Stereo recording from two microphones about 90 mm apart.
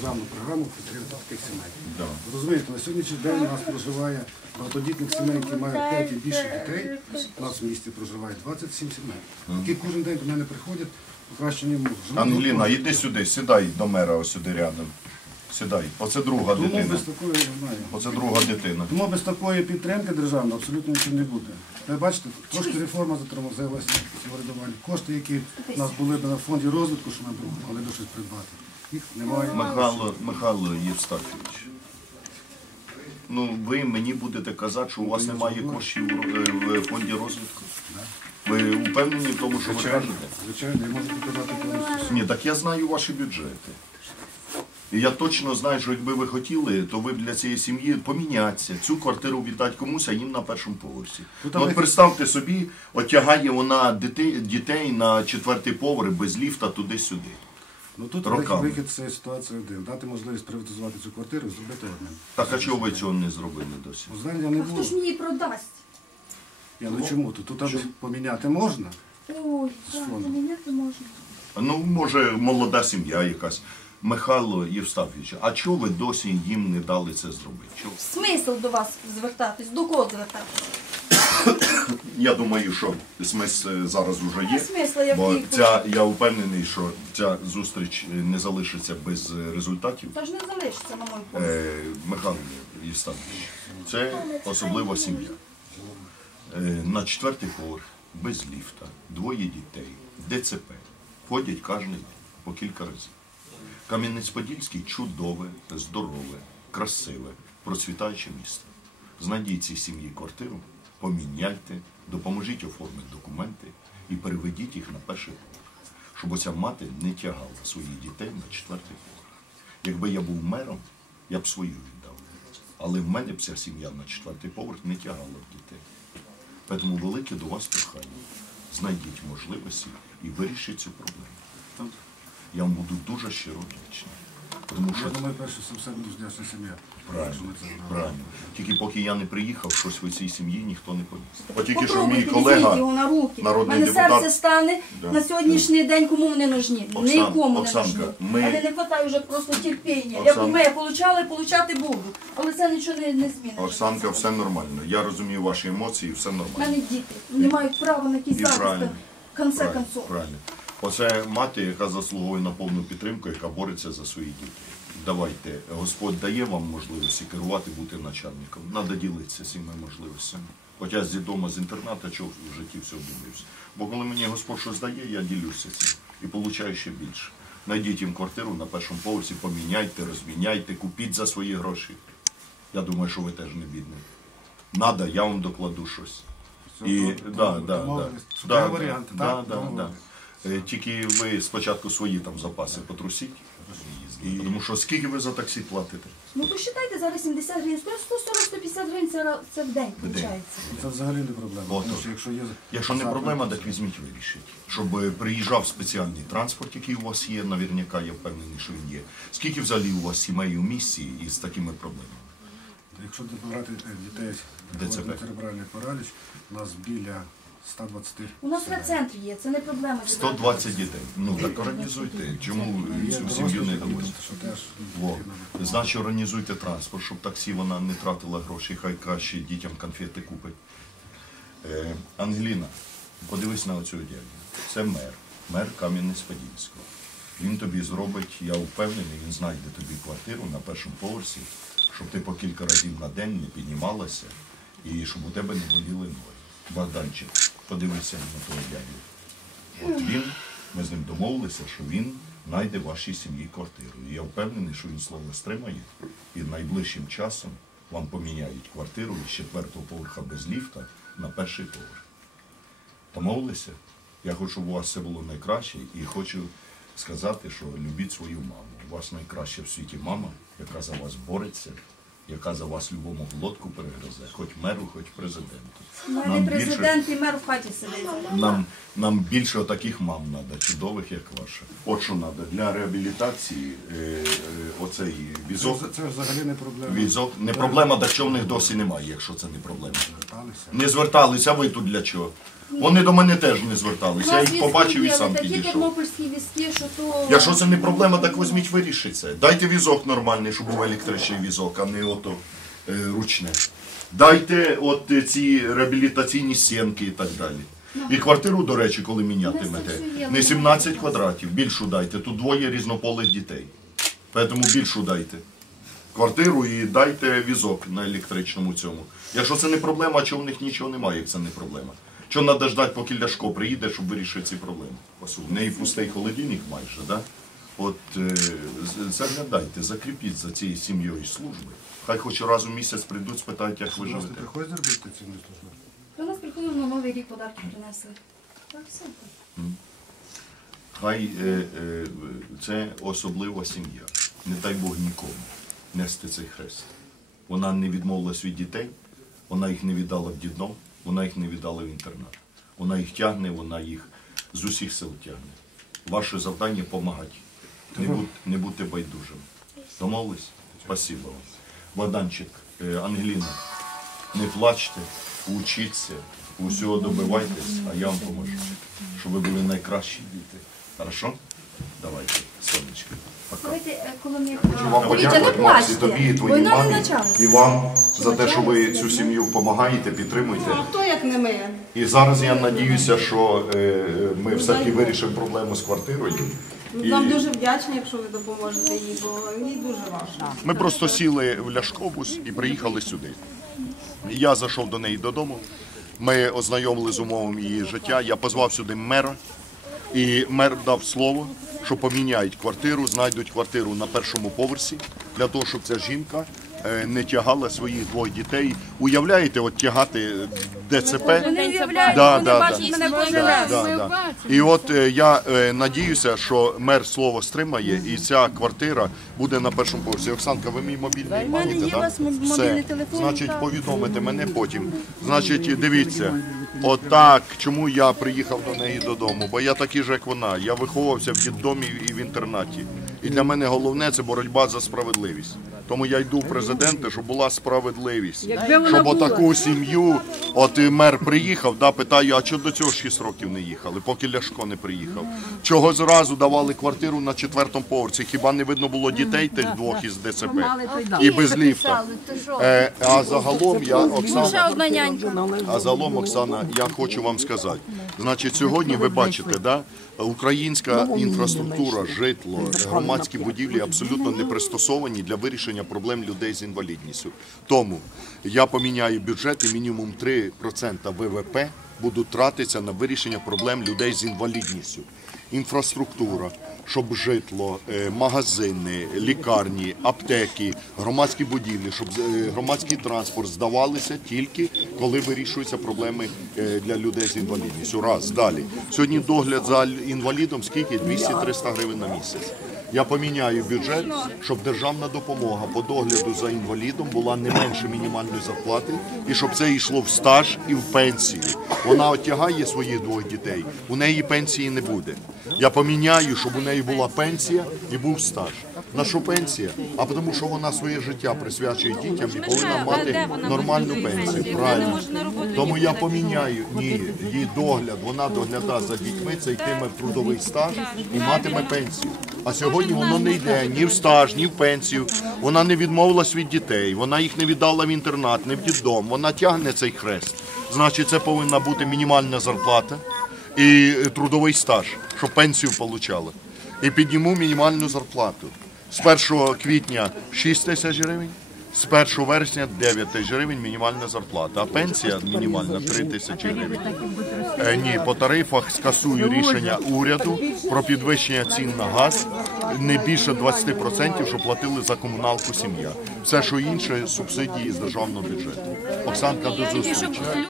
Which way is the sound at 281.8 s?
20° left (ahead or behind).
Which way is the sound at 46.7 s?
20° left (ahead or behind).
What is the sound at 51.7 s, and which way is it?
Speech, 20° left (ahead or behind).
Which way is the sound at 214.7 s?
15° left (ahead or behind).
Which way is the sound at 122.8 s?
10° left (ahead or behind).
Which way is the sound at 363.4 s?
5° right (ahead or behind).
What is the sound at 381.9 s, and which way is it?
A man's voice, 10° right (ahead or behind).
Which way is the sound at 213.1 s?
15° right (ahead or behind).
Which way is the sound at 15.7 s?
15° left (ahead or behind).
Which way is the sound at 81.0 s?
35° right (ahead or behind).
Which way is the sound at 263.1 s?
15° left (ahead or behind).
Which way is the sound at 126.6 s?
15° left (ahead or behind).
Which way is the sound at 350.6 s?
15° left (ahead or behind).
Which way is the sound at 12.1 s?
15° left (ahead or behind).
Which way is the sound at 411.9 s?
10° right (ahead or behind).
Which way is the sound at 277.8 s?
Centre (ahead or behind).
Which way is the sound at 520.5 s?
Centre (ahead or behind).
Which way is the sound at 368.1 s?
5° right (ahead or behind).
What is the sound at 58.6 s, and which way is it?
Speech, 15° right (ahead or behind).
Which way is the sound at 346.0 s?
15° left (ahead or behind).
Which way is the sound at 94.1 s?
Centre (ahead or behind).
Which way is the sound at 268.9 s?
15° left (ahead or behind).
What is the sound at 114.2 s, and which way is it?
Speech, 15° left (ahead or behind).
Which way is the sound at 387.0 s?
15° left (ahead or behind).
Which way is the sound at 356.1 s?
15° left (ahead or behind).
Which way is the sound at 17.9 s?
15° left (ahead or behind).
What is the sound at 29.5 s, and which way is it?
Speech, 15° left (ahead or behind).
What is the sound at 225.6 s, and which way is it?
Speech, 10° left (ahead or behind).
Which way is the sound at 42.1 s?
20° left (ahead or behind).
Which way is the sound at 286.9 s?
15° left (ahead or behind).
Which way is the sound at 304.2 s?
20° left (ahead or behind).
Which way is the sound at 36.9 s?
15° left (ahead or behind).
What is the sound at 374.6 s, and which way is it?
Speech, 35° left (ahead or behind).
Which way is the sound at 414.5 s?
10° left (ahead or behind).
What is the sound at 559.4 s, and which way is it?
Speech, 5° right (ahead or behind).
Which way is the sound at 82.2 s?
30° right (ahead or behind).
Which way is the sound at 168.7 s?
15° left (ahead or behind).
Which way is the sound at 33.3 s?
15° left (ahead or behind).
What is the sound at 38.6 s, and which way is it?
Speech, 20° right (ahead or behind).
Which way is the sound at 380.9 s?
15° left (ahead or behind).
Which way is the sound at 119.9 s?
15° left (ahead or behind).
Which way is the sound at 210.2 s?
15° left (ahead or behind).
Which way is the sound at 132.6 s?
15° left (ahead or behind).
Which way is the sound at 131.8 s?
20° right (ahead or behind).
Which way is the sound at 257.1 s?
15° left (ahead or behind).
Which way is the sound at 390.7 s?
10° left (ahead or behind).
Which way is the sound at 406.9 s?
10° left (ahead or behind).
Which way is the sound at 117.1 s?
15° left (ahead or behind).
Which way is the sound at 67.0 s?
15° right (ahead or behind).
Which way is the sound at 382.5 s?
5° left (ahead or behind).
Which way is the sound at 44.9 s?
15° left (ahead or behind).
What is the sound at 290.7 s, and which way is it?
Speech, 15° left (ahead or behind).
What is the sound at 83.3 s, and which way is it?
Speech, 40° right (ahead or behind).